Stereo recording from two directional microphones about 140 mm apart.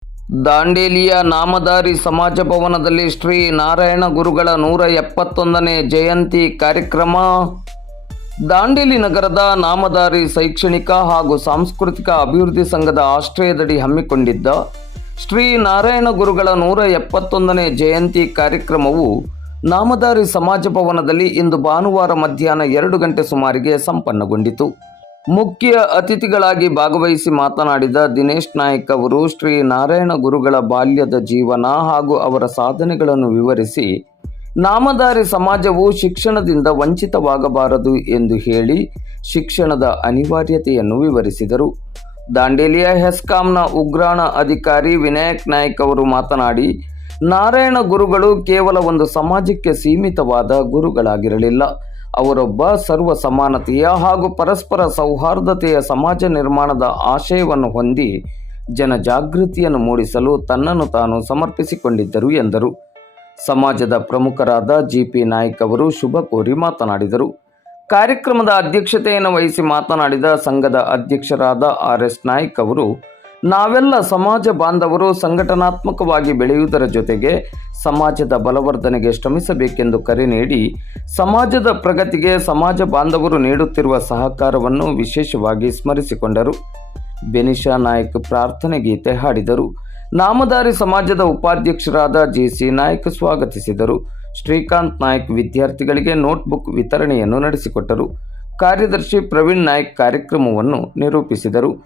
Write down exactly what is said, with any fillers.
ದಾಂಡೇಲಿಯ ನಾಮಧಾರಿ ಸಮಾಜ ಭವನದಲ್ಲಿ ಶ್ರೀ ನಾರಾಯಣ ಗುರುಗಳ ನೂರ ಎಪ್ಪತ್ತೊಂದನೇ ಜಯಂತಿ ಕಾರ್ಯಕ್ರಮ. ದಾಂಡೇಲಿ ನಗರದ ನಾಮಧಾರಿ ಶೈಕ್ಷಣಿಕ ಹಾಗೂ ಸಾಂಸ್ಕೃತಿಕ ಅಭಿವೃದ್ಧಿ ಸಂಘದ ಆಶ್ರಯದಡಿ ಹಮ್ಮಿಕೊಂಡಿದ್ದ ಶ್ರೀ ನಾರಾಯಣ ಗುರುಗಳ ನೂರ ಎಪ್ಪತ್ತೊಂದನೇ ಜಯಂತಿ ಕಾರ್ಯಕ್ರಮವು ನಾಮಧಾರಿ ಸಮಾಜ ಭವನದಲ್ಲಿ ಇಂದು ಭಾನುವಾರ ಮಧ್ಯಾಹ್ನ ಎರಡು ಗಂಟೆ ಸುಮಾರಿಗೆ ಸಂಪನ್ನಗೊಂಡಿತು. ಮುಖ್ಯ ಅತಿಥಿಗಳಾಗಿ ಭಾಗವಹಿಸಿ ಮಾತನಾಡಿದ ದಿನೇಶ್ ನಾಯಕ್ ಅವರು ಶ್ರೀ ನಾರಾಯಣ ಗುರುಗಳ ಬಾಲ್ಯದ ಜೀವನ ಹಾಗೂ ಅವರ ಸಾಧನೆಗಳನ್ನು ವಿವರಿಸಿ ನಾಮಧಾರಿ ಸಮಾಜವು ಶಿಕ್ಷಣದಿಂದ ವಂಚಿತವಾಗಬಾರದು ಎಂದು ಹೇಳಿ ಶಿಕ್ಷಣದ ಅನಿವಾರ್ಯತೆಯನ್ನು ವಿವರಿಸಿದರು. ದಾಂಡೇಲಿಯ ಹೆಸ್ಕಾಂನ ಉಗ್ರಾಣ ಅಧಿಕಾರಿ ವಿನಾಯಕ್ ನಾಯಕ್ ಅವರು ಮಾತನಾಡಿ, ನಾರಾಯಣ ಗುರುಗಳು ಕೇವಲ ಒಂದು ಸಮಾಜಕ್ಕೆ ಸೀಮಿತವಾದ ಗುರುಗಳಾಗಿರಲಿಲ್ಲ. ಅವರೊಬ್ಬ ಸರ್ವ ಸಮಾನತೆಯ ಹಾಗೂ ಪರಸ್ಪರ ಸೌಹಾರ್ದತೆಯ ಸಮಾಜ ನಿರ್ಮಾಣದ ಆಶಯವನ್ನು ಹೊಂದಿ ಜನಜಾಗೃತಿಯನ್ನು ಮೂಡಿಸಲು ತನ್ನನ್ನು ತಾನು ಸಮರ್ಪಿಸಿಕೊಂಡಿದ್ದರು ಎಂದರು. ಸಮಾಜದ ಪ್ರಮುಖರಾದ ಜಿ ಪಿ ನಾಯ್ಕ್ ಅವರು ಶುಭ ಕೋರಿ ಮಾತನಾಡಿದರು. ಕಾರ್ಯಕ್ರಮದ ಅಧ್ಯಕ್ಷತೆಯನ್ನು ವಹಿಸಿ ಮಾತನಾಡಿದ ಸಂಘದ ಅಧ್ಯಕ್ಷರಾದ ಆರ್ ಎಸ್ ನಾಯ್ಕ್ ಅವರು, ನಾವೆಲ್ಲ ಸಮಾಜ ಬಾಂಧವರು ಸಂಘಟನಾತ್ಮಕವಾಗಿ ಬೆಳೆಯುವುದರ ಜೊತೆಗೆ ಸಮಾಜದ ಬಲವರ್ಧನೆಗೆ ಶ್ರಮಿಸಬೇಕೆಂದು ಕರೆ ನೀಡಿ ಸಮಾಜದ ಪ್ರಗತಿಗೆ ಸಮಾಜ ಬಾಂಧವರು ನೀಡುತ್ತಿರುವ ಸಹಕಾರವನ್ನು ವಿಶೇಷವಾಗಿ ಸ್ಮರಿಸಿಕೊಂಡರು. ಬೆನಿಶಾ ನಾಯ್ಕ್ ಪ್ರಾರ್ಥನೆ ಗೀತೆ ಹಾಡಿದರು. ನಾಮಧಾರಿ ಸಮಾಜದ ಉಪಾಧ್ಯಕ್ಷರಾದ ಜಿ ಸಿ ನಾಯ್ಕ್ ಸ್ವಾಗತಿಸಿದರು. ಶ್ರೀಕಾಂತ್ ನಾಯ್ಕ್ ವಿದ್ಯಾರ್ಥಿಗಳಿಗೆ ನೋಟ್ಬುಕ್ ವಿತರಣೆಯನ್ನು ನಡೆಸಿಕೊಟ್ಟರು. ಕಾರ್ಯದರ್ಶಿ ಪ್ರವೀಣ್ ನಾಯ್ಕ್ ಕಾರ್ಯಕ್ರಮವನ್ನು ನಿರೂಪಿಸಿದರು.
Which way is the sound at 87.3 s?
20° left (ahead or behind).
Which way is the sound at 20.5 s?
30° left (ahead or behind).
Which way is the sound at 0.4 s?
35° left (ahead or behind).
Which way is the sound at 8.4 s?
30° left (ahead or behind).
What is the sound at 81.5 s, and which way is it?
A man's voice, 20° left (ahead or behind).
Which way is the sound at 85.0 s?
15° left (ahead or behind).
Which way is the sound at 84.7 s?
Centre (ahead or behind).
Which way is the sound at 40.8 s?
20° left (ahead or behind).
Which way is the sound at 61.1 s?
15° left (ahead or behind).